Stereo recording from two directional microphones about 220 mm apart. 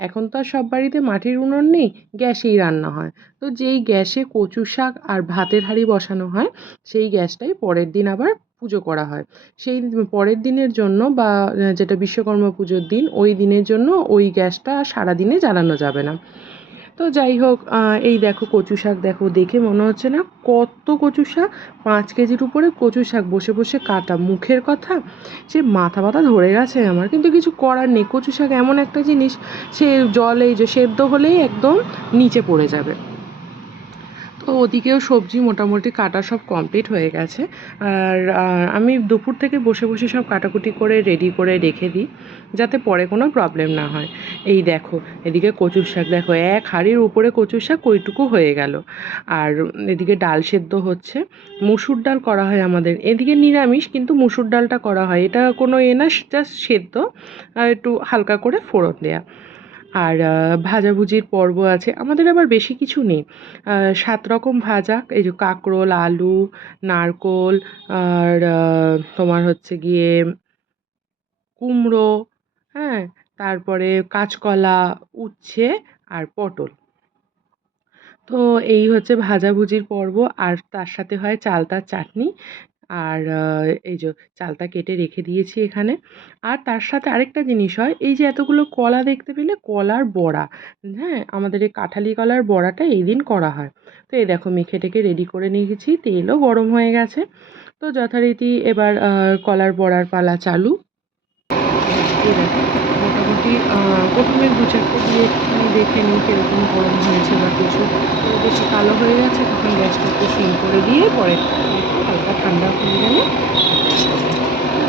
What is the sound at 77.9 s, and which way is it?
Speech, 15° right (ahead or behind).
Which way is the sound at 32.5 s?
25° right (ahead or behind).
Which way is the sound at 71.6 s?
10° right (ahead or behind).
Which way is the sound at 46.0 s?
10° right (ahead or behind).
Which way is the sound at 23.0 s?
10° right (ahead or behind).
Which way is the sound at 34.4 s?
20° right (ahead or behind).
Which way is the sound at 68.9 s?
15° right (ahead or behind).